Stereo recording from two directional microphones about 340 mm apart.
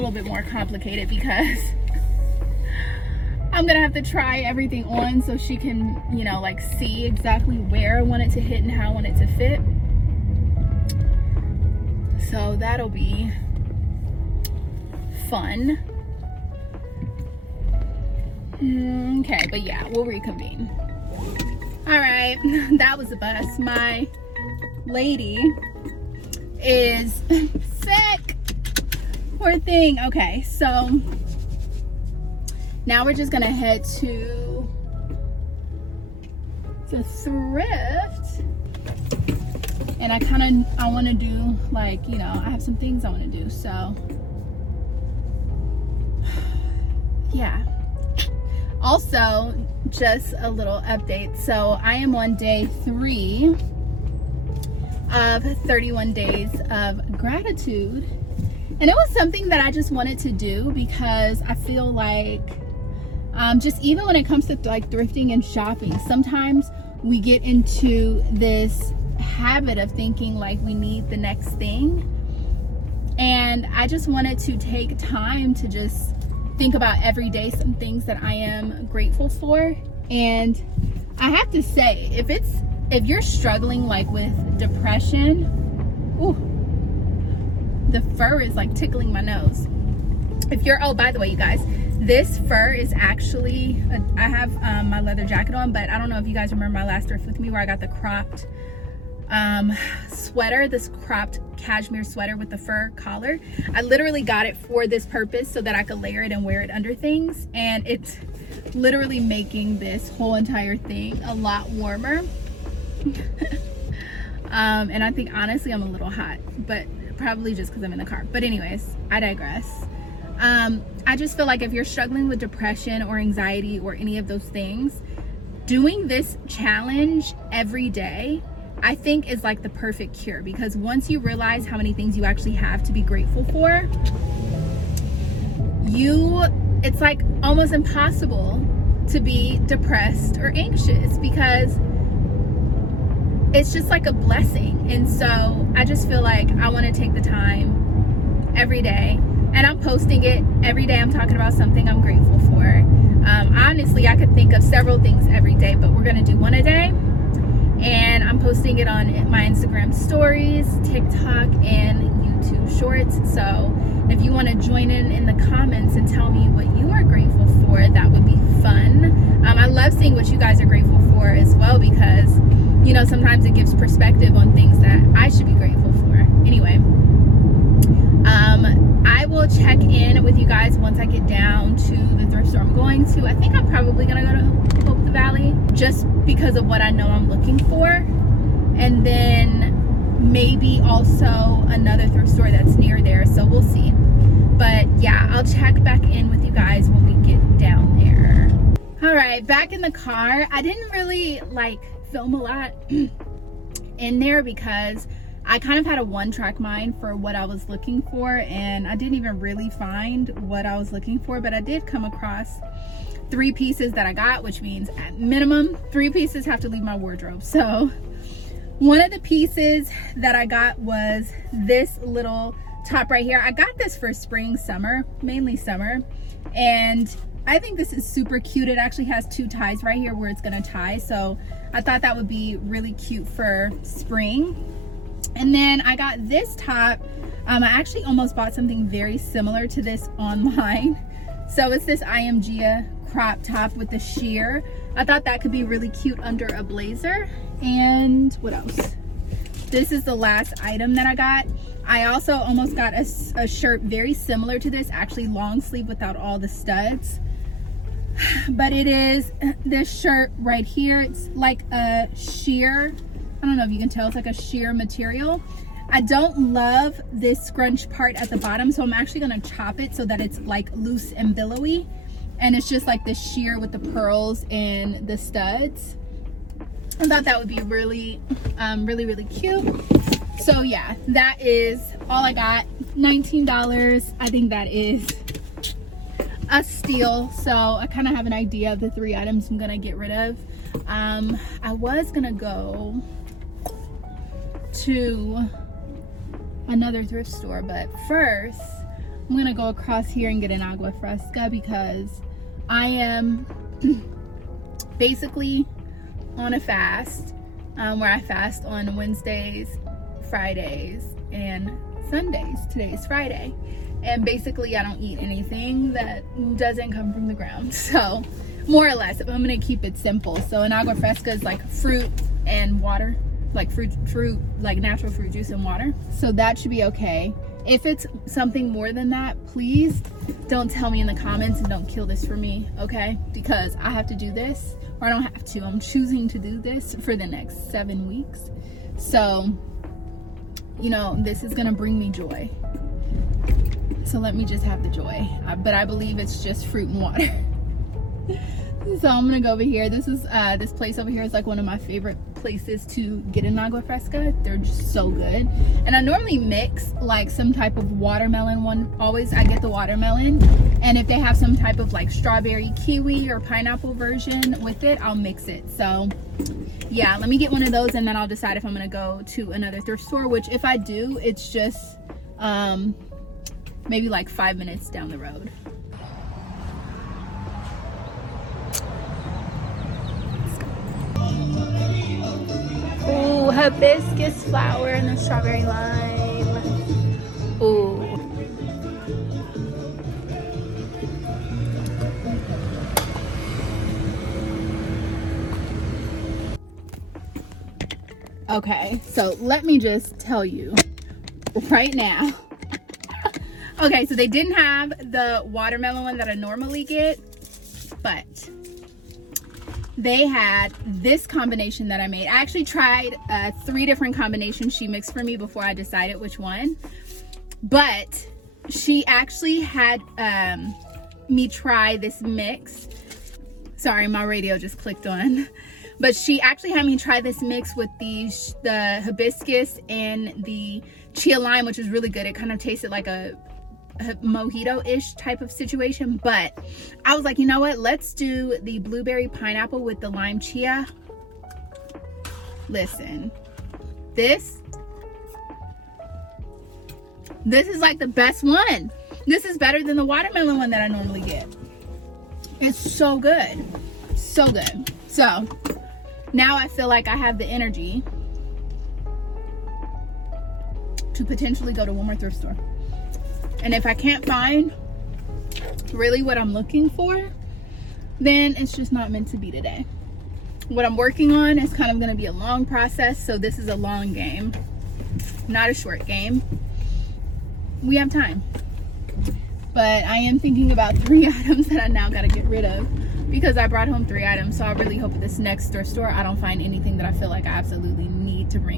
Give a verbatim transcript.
A little bit more complicated because I'm gonna have to try everything on so she can, you know, like see exactly where I want it to hit and how I want it to fit. So that'll be fun. Okay, but yeah, we'll reconvene. All right, that was the bus. My lady is sick. Poor thing. Okay, so now we're just gonna head to the thrift, and I kind of I want to do, like, you know, I have some things I want to do. So yeah. Also, just a little update. So I am on day three of thirty-one days of gratitude. And it was something that I just wanted to do because I feel like um, just even when it comes to like thrifting and shopping, sometimes we get into this habit of thinking like we need the next thing. And I just wanted to take time to just think about every day some things that I am grateful for. And I have to say, if it's if you're struggling like with depression, ooh, the fur is like tickling my nose. If you're, oh, by the way, you guys, this fur is actually, a, I have um, my leather jacket on, but I don't know if you guys remember my last thrift with me where I got the cropped um, sweater, this cropped cashmere sweater with the fur collar. I literally got it for this purpose so that I could layer it and wear it under things. And it's literally making this whole entire thing a lot warmer. um, and I think honestly I'm a little hot, but probably just because I'm in the car. But anyways, I digress. Um, I just feel like if you're struggling with depression or anxiety or any of those things, doing this challenge every day, I think is like the perfect cure, because once you realize how many things you actually have to be grateful for, you, it's like almost impossible to be depressed or anxious because it's just like a blessing. And so I just feel like I want to take the time every day, and I'm posting it every day. I'm talking about something I'm grateful for. Um, honestly, I could think of several things every day, but we're going to do one a day. And I'm posting it on my Instagram stories, TikTok, and YouTube shorts. So if you want to join in in the comments and tell me what you are grateful for, that would be fun. Um, I love seeing what you guys are grateful for as well, because, you know, sometimes it gives perspective on things that I should be grateful for. Anyway, um, I will check in with you guys once I get down to the thrift store I'm going to. I think I'm probably going to go to Hope the Valley just because of what I know I'm looking for. And then maybe also another thrift store that's near there. So we'll see. But yeah, I'll check back in with you guys when we get down there. All right, back in the car. I didn't really like film a lot in there because I kind of had a one-track mind for what I was looking for, and I didn't even really find what I was looking for, but I did come across three pieces that I got, which means at minimum three pieces have to leave my wardrobe. So one of the pieces that I got was this little top right here. I got this for spring, summer, mainly summer, and I think this is super cute. It actually has two ties right here where it's gonna tie, so I thought that would be really cute for spring. And then I got this top. Um, I actually almost bought something very similar to this online. So it's this I am Gia crop top with the sheer. I thought that could be really cute under a blazer. And what else? This is the last item that I got. I also almost got a, a shirt very similar to this, actually long sleeve without all the studs. But it is this shirt right here. It's like a sheer I don't know if you can tell, it's like a sheer material. I don't love this scrunch part at the bottom, so I'm actually gonna chop it so that it's like loose and billowy, and it's just like the sheer with the pearls and the studs. I thought that would be really um really really cute. So yeah, that is all I got. nineteen dollars. I think that is a steal. So I kind of have an idea of the three items I'm gonna get rid of. um I was gonna go to another thrift store, but first I'm gonna go across here and get an agua fresca because I am basically on a fast um, where I fast on Wednesdays, Fridays, and Sundays. Today's Friday, and basically I don't eat anything that doesn't come from the ground, so more or less I'm gonna keep it simple. So an agua fresca is like fruit and water, like fruit fruit like natural fruit juice and water, so that should be okay. If it's something more than that, please don't tell me in the comments and don't kill this for me, okay? Because I have to do this, or I don't have to, I'm choosing to do this for the next seven weeks. So, you know, this is gonna bring me joy. So let me just have the joy. But I believe it's just fruit and water. So I'm gonna go over here. This is uh this place over here is like one of my favorite places to get an agua fresca. They're just so good. And I normally mix like some type of watermelon one. Always I get the watermelon, and if they have some type of like strawberry, kiwi, or pineapple version with it, I'll mix it. So yeah, let me get one of those, and then I'll decide if I'm gonna go to another thrift store, which if I do, it's just um maybe like five minutes down the road. Ooh, hibiscus flower and the strawberry lime. Ooh. Okay, so let me just tell you right now. Okay, so they didn't have the watermelon one that I normally get, but they had this combination that I made. I actually tried uh, three different combinations she mixed for me before I decided which one. But she actually had um, me try this mix. Sorry, my radio just clicked on. But she actually had me try this mix with the, the hibiscus and the chia lime, which is really good. It kind of tasted like a mojito-ish type of situation, but I was like, you know what, let's do the blueberry pineapple with the lime chia. Listen, this this is like the best one. This is better than the watermelon one that I normally get. It's so good, so good. So now I feel like I have the energy to potentially go to one more thrift store. And if I can't find really what I'm looking for, then it's just not meant to be today. What I'm working on is kind of going to be a long process, so this is a long game, not a short game. We have time. But I am thinking about three items that I now got to get rid of because I brought home three items. So I really hope at this next thrift store I don't find anything that I feel like I absolutely need to bring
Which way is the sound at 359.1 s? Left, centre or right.
Centre.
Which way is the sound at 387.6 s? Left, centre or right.
Centre.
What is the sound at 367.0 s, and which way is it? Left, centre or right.
A woman's voice, centre.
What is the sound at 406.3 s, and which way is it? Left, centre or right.
A woman's voice, centre.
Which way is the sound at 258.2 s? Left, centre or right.
Centre.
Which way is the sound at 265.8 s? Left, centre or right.
Centre.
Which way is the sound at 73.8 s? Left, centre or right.
Centre.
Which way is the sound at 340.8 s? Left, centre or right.
Centre.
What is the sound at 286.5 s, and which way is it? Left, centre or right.
Speech, centre.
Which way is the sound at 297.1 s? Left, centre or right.
Centre.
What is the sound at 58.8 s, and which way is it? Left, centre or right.
A woman's voice, centre.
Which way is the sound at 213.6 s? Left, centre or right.
Centre.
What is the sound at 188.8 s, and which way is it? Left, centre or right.
Speech, centre.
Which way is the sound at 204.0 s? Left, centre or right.
Centre.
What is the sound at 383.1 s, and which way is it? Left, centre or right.
Music, centre.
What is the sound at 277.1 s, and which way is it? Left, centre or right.
Speech, centre.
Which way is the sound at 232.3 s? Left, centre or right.
Centre.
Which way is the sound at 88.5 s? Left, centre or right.
Centre.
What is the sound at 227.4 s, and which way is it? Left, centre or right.
A woman's voice, centre.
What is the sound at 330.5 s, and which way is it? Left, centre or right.
A woman's voice, centre.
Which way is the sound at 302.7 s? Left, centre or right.
Centre.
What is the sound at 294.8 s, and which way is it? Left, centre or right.
Speech, centre.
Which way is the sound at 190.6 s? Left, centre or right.
Centre.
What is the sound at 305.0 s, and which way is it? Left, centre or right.
A woman's voice, centre.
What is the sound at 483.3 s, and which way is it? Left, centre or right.
Speech, centre.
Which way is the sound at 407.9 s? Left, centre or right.
Centre.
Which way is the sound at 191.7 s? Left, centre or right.
Centre.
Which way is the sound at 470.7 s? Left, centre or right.
Centre.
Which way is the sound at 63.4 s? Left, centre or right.
Centre.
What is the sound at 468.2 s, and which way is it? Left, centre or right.
Speech, centre.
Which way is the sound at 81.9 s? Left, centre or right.
Centre.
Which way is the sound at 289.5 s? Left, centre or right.
Centre.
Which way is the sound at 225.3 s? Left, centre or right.
Centre.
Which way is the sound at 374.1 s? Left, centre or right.
Centre.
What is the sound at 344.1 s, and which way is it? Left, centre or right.
A woman's voice, centre.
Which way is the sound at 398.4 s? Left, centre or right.
Centre.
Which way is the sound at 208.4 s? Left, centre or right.
Centre.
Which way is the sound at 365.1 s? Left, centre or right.
Centre.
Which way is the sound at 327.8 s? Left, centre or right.
Centre.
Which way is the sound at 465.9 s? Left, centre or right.
Centre.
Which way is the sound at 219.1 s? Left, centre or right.
Centre.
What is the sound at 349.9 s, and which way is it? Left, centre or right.
A woman's voice, centre.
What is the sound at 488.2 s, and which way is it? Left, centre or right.
Vehicle, centre.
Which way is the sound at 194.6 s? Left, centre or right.
Centre.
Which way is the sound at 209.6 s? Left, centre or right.
Centre.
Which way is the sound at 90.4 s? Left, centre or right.
Centre.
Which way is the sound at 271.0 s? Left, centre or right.
Centre.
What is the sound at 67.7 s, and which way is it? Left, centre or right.
Speech, right.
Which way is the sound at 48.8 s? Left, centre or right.
Centre.